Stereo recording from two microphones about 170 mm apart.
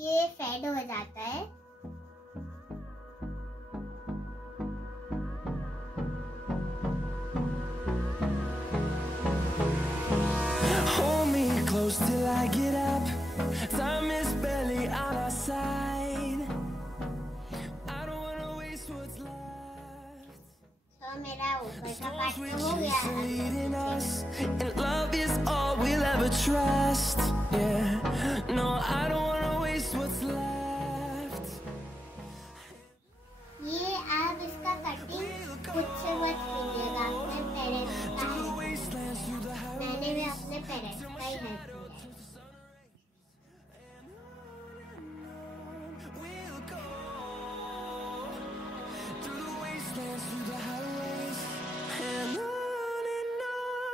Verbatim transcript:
ये फेड हो जाता है। Hold me close till I get up. Time is barely on our side. I don't wanna waste what's left. So मेरा ऊपर का पार्ट हो गया है। And love is all we'll ever trust. Yeah. No, I don't wanna waste what's left. ये आप इसका cutting खुद से मत कीजिएगा, अपने पेरेंट्स का है। मैंने भी अपने पेरेंट्स का ही है। Through the highways and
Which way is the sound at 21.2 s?
5° left (ahead or behind).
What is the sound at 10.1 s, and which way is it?
Music, 5° left (ahead or behind).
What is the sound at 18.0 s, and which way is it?
Music, centre (ahead or behind).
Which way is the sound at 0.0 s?
15° left (ahead or behind).